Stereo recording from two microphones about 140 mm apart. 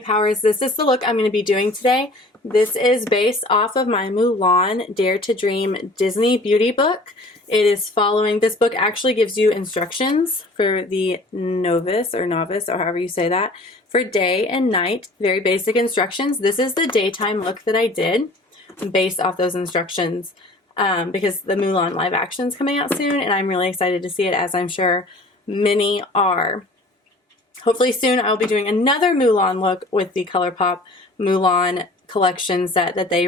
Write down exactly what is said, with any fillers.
Powers, this is the look I'm going to be doing today. This is based off of my Mulan Dare to Dream Disney Beauty book. It is following, this book actually gives you instructions for the novice or novice or however you say that for day and night, very basic instructions. This is the daytime look that I did based off those instructions um, because the Mulan live action is coming out soon and I'm really excited to see it, as I'm sure many are. Hopefully soon I'll be doing another Mulan look with the ColourPop Mulan collection set that they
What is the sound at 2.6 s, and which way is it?
Speech, 35° left (ahead or behind).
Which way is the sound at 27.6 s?
35° left (ahead or behind).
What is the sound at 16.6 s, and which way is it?
Speech, 35° left (ahead or behind).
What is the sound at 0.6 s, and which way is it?
Speech, 35° left (ahead or behind).